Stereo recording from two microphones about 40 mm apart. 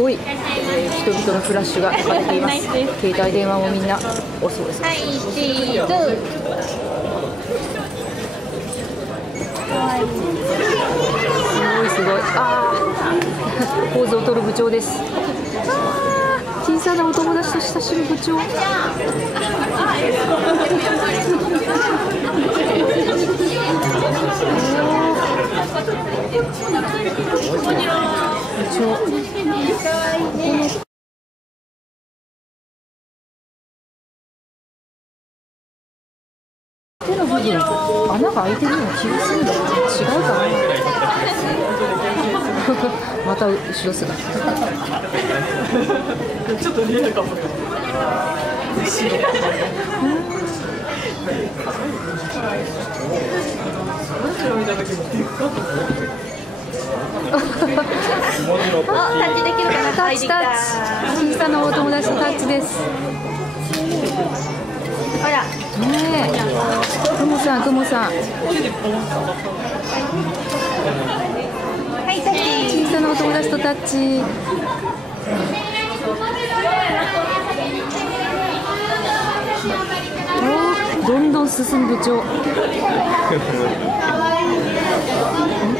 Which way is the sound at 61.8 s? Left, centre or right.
Left.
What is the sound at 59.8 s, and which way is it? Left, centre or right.
Speech, left.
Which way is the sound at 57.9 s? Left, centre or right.
Left.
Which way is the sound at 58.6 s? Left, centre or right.
Left.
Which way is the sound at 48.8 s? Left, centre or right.
Centre.